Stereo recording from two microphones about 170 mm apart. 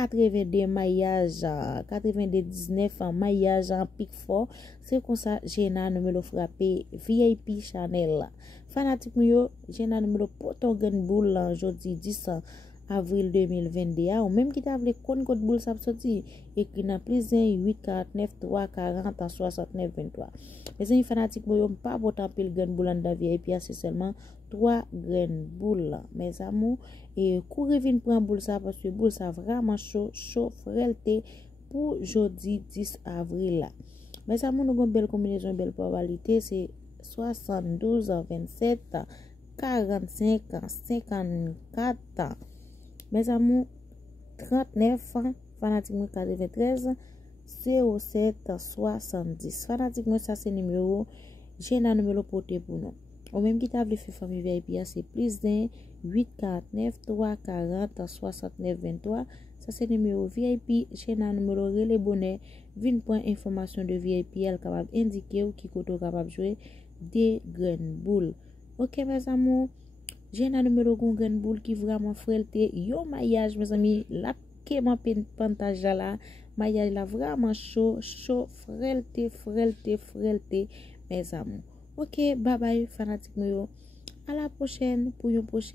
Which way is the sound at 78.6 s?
20° left (ahead or behind).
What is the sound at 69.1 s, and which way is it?
Speech, 10° left (ahead or behind).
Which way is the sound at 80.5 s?
35° right (ahead or behind).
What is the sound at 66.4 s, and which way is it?
Speech, 35° right (ahead or behind).